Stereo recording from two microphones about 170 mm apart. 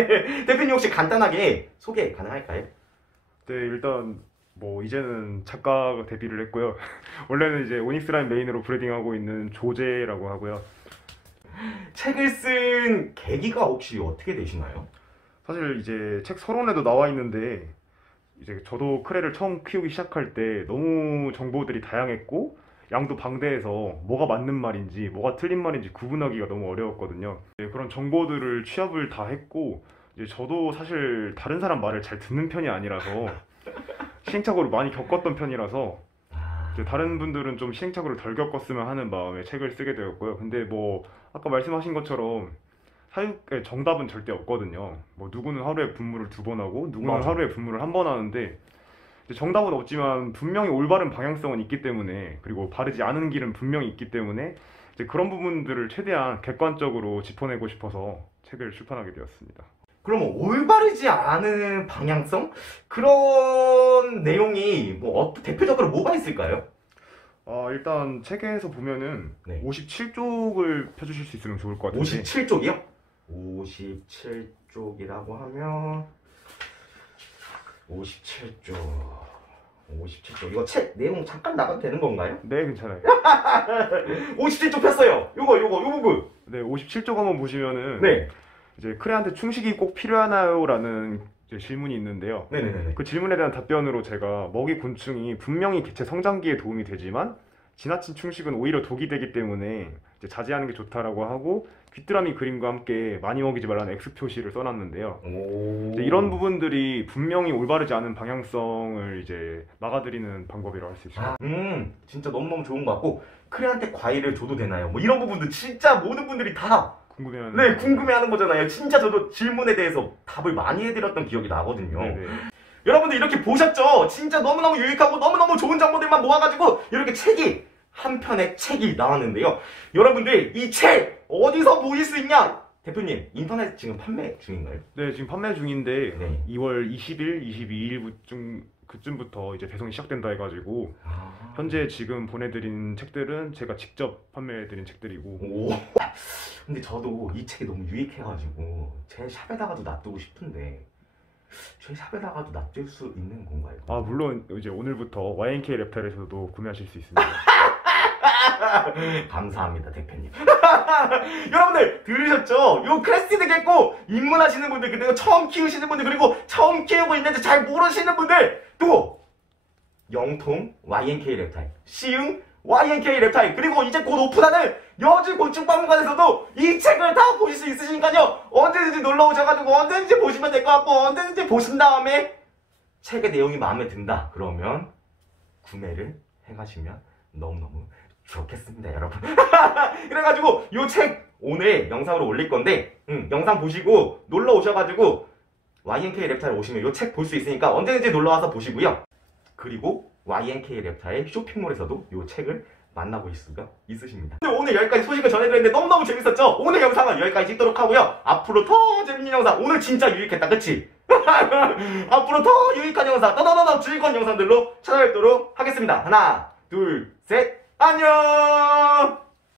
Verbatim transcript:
대표님 혹시 간단하게 소개 가능할까요? 네, 일단 뭐 이제는 작가 데뷔를 했고요. 원래는 이제 오닉스라인 메인으로 브레딩하고 있는 조제라고 하고요. 책을 쓴 계기가 혹시 어떻게 되시나요? 사실 이제 책 서론에도 나와 있는데 이제 저도 크레를 처음 키우기 시작할 때 너무 정보들이 다양했고 양도 방대해서 뭐가 맞는 말인지 뭐가 틀린 말인지 구분하기가 너무 어려웠거든요. 그런 정보들을 취합을 다 했고 이제 저도 사실 다른 사람 말을 잘 듣는 편이 아니라서 시행착오를 많이 겪었던 편이라서 이제 다른 분들은 좀 시행착오를 덜 겪었으면 하는 마음에 책을 쓰게 되었고요. 근데 뭐 아까 말씀하신 것처럼 사육의 정답은 절대 없거든요. 뭐 누구는 하루에 분무를 두 번 하고 누구는 맞아. 하루에 분무를 한 번 하는데 정답은 없지만 분명히 올바른 방향성은 있기 때문에, 그리고 바르지 않은 길은 분명히 있기 때문에 이제 그런 부분들을 최대한 객관적으로 짚어내고 싶어서 책을 출판하게 되었습니다. 그럼 올바르지 않은 방향성? 그런 내용이 뭐 대표적으로 뭐가 있을까요? 어, 일단 책에서 보면은 네. 오십칠 쪽을 펴주실 수 있으면 좋을 것 같은데. 오십칠 쪽이요? 오십칠 쪽이라고 하면 오십칠 쪽 오십칠 쪽 이거 책 내용 잠깐 나가도 되는 건가요? 네, 괜찮아요. 오십칠 쪽 폈어요. 요거 요거 요 부분. 네, 오십칠 쪽 한번 보시면은 네. 이제 크레한테 충식이 꼭 필요하나요? 라는 이제 질문이 있는데요. 네네네. 그 질문에 대한 답변으로 제가 먹이 곤충이 분명히 개체 성장기에 도움이 되지만 지나친 충식은 오히려 독이 되기 때문에 이제 자제하는 게 좋다라고 하고 귀뚜라미 그림과 함께 많이 먹이지 말라는 X 표시를 써놨는데요. 이제 이런 부분들이 분명히 올바르지 않은 방향성을 이제 막아드리는 방법이라고 할 수 있습니다. 아, 음, 진짜 너무너무 좋은 것 같고 크레한테 과일을 줘도 되나요? 뭐 이런 부분도 진짜 모든 분들이 다 궁금해하는 네, 궁금해하는 거잖아요. 진짜 저도 질문에 대해서 답을 많이 해드렸던 기억이 나거든요. 네네. 여러분들 이렇게 보셨죠? 진짜 너무너무 유익하고 너무너무 좋은 정보들만 모아가지고 이렇게 책이 한 편의 책이 나왔는데요. 여러분들 이 책 어디서 보실 수 있냐? 대표님 인터넷 지금 판매 중인가요? 네, 지금 판매 중인데 네. 이월 이십일, 이십이일쯤 그쯤부터 이제 배송이 시작된다 해가지고 아... 현재 지금 보내드린 책들은 제가 직접 판매해드린 책들이고. 오. 근데 저도 이 책이 너무 유익해가지고 제 샵에다가도 놔두고 싶은데 제 샵에다가도 놔둘 수 있는 건가요? 아, 물론 이제 오늘부터 와이엔케이 랩탈에서도 구매하실 수 있습니다. 감사합니다, 대표님. 여러분들 들으셨죠? 요 크레스티드 겟고 입문하시는 분들, 그리고 처음 키우시는 분들, 그리고 처음 키우고 있는데 잘 모르시는 분들, 또 영통 와이엔케이 랩탈, 시흥 와이엔케이 랩탈, 그리고 이제 곧 오픈하는 여주 곤충박물관에서도 이 책을 다 보실 수 있으시니까요. 언제든지 놀러 오셔가지고 언제든지 보시면 될 것 같고, 언제든지 보신 다음에 책의 내용이 마음에 든다 그러면 구매를 해가시면 너무너무 좋겠습니다, 여러분. 그래가지고 이 책 오늘 영상으로 올릴 건데 음, 영상 보시고 놀러 오셔가지고 와이엔케이 랩탈 오시면 이 책 볼 수 있으니까 언제든지 놀러와서 보시고요. 그리고 와이엔케이 랩탈의 쇼핑몰에서도 이 책을 만나보실 수가 있으십니다. 오늘 여기까지 소식을 전해드렸는데 너무너무 재밌었죠? 오늘 영상은 여기까지 찍도록 하고요. 앞으로 더 재밌는 영상, 오늘 진짜 유익했다, 그치? 앞으로 더 유익한 영상, 더더더 즐거운 영상들로 찾아뵙도록 하겠습니다. 하나, 둘, 셋, 안녕!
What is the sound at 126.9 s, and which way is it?
Speech, centre (ahead or behind).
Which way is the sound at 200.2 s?
5° right (ahead or behind).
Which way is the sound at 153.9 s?
Centre (ahead or behind).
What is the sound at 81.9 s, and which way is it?
Speech, centre (ahead or behind).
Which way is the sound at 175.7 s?
5° right (ahead or behind).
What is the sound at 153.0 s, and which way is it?
Speech, centre (ahead or behind).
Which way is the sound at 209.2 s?
Centre (ahead or behind).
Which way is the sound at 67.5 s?
5° right (ahead or behind).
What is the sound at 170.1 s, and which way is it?
Speech, 5° right (ahead or behind).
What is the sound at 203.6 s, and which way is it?
Speech, 5° right (ahead or behind).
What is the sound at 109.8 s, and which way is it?
Speech, 5° left (ahead or behind).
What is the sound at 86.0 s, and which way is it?
Speech, centre (ahead or behind).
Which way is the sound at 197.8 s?
5° right (ahead or behind).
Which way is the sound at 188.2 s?
5° right (ahead or behind).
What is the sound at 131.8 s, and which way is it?
Speech, 5° right (ahead or behind).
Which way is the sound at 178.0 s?
5° right (ahead or behind).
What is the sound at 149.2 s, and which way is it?
Speech, 5° right (ahead or behind).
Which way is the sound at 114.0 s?
10° left (ahead or behind).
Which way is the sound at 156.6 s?
5° right (ahead or behind).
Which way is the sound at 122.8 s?
Centre (ahead or behind).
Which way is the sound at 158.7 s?
5° right (ahead or behind).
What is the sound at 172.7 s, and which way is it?
Speech, 5° right (ahead or behind).